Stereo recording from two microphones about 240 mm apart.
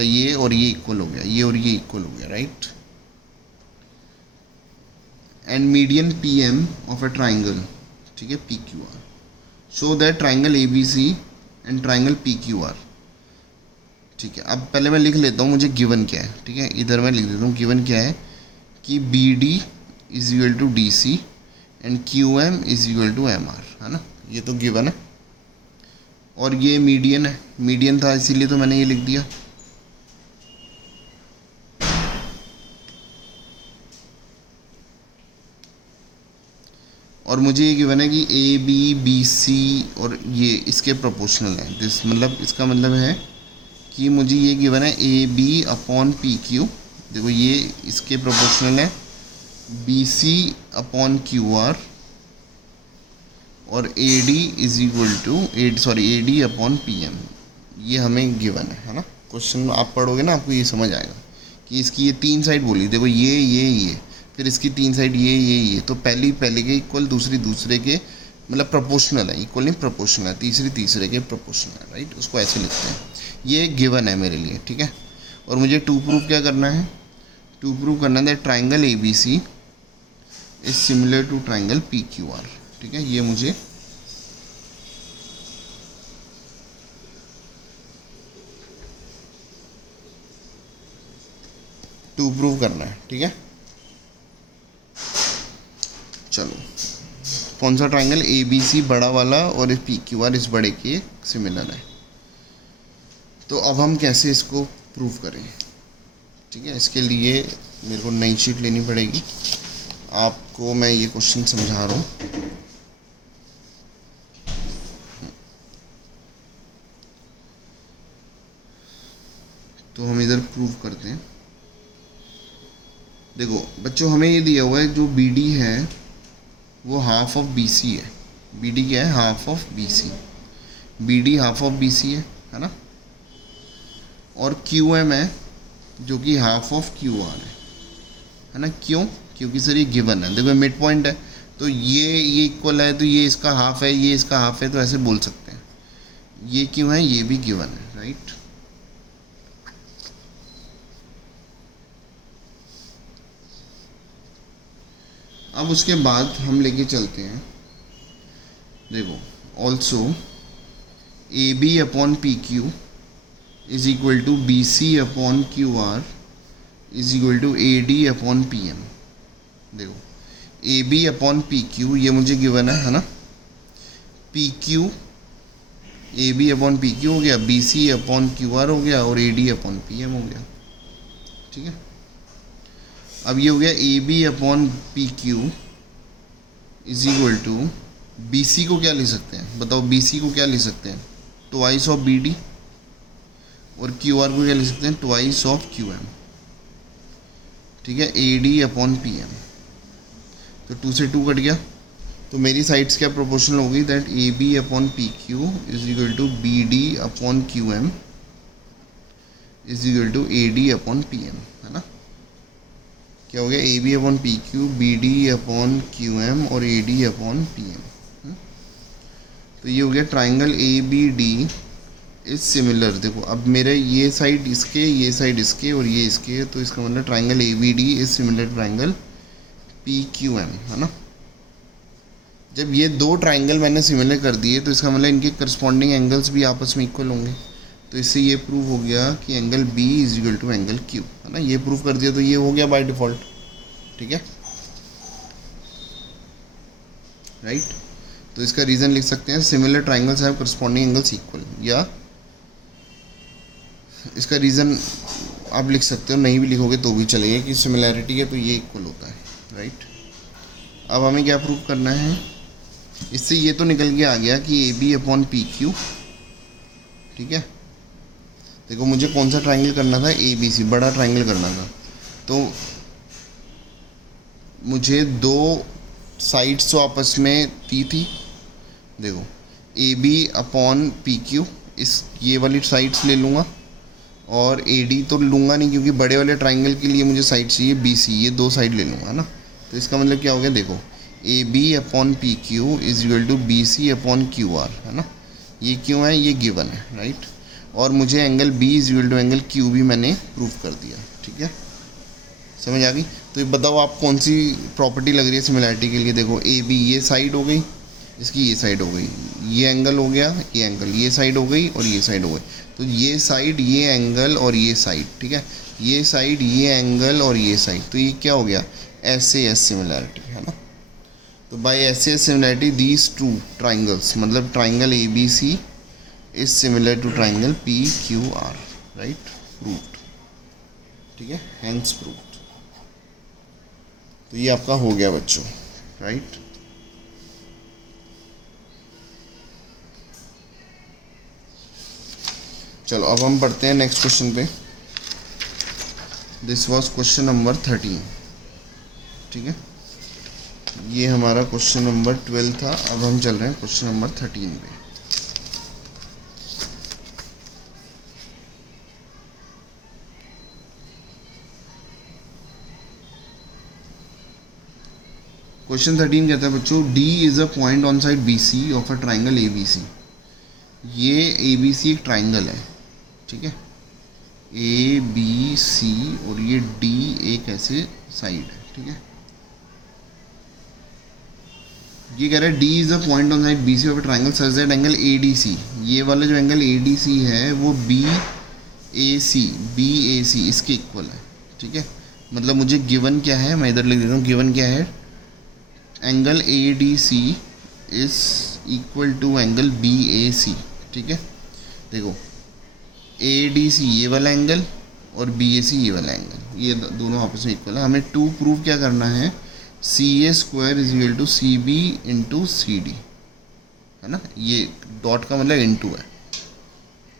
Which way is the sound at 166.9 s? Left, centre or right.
Right.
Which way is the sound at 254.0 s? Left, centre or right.
Right.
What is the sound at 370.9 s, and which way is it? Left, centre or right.
Speech, right.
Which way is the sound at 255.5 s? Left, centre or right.
Right.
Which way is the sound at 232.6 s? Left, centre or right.
Right.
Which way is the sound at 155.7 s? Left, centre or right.
Right.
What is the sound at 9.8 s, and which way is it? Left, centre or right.
Speech, right.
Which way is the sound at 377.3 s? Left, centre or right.
Right.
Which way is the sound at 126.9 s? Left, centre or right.
Right.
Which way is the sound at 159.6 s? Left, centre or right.
Right.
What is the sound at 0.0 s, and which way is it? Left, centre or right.
Speech, right.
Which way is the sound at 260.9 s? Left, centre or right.
Right.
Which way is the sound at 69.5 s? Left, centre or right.
Right.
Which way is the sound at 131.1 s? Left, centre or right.
Right.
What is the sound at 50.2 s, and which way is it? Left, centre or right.
Speech, right.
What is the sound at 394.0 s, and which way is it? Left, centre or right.
Speech, right.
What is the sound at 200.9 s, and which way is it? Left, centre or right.
A man's voice, right.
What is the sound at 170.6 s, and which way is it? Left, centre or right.
A man's voice, right.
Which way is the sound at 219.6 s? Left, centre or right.
Right.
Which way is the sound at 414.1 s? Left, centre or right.
Right.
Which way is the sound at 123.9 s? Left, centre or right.
Right.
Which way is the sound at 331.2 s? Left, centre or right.
Right.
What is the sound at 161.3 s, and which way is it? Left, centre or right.
Speech, right.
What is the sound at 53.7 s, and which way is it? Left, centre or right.
Speech, right.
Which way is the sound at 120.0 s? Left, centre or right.
Right.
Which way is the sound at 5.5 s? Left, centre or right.
Right.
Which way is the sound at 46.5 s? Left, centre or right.
Right.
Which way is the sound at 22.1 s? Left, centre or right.
Right.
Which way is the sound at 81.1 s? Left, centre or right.
Right.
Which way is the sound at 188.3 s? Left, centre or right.
Right.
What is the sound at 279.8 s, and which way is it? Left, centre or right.
A man's voice, right.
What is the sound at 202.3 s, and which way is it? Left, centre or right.
A man's voice, right.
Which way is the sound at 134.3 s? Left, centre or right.
Right.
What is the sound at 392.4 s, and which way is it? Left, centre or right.
Speech, right.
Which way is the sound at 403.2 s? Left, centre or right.
Right.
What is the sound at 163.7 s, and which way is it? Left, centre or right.
A man's voice, right.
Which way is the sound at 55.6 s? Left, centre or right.
Right.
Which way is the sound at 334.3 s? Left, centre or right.
Right.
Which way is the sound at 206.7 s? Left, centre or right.
Right.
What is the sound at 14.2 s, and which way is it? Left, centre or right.
Speech, right.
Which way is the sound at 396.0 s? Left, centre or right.
Right.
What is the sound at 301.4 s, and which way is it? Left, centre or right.
A man's voice, right.